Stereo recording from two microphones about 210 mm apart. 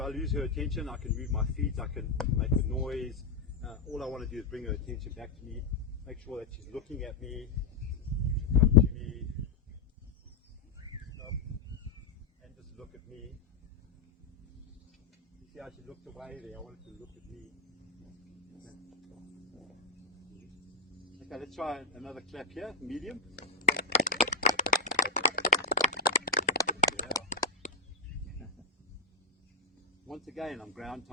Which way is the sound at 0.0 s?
Centre (ahead or behind).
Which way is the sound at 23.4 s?
40° left (ahead or behind).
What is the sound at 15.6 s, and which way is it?
A man's voice, centre (ahead or behind).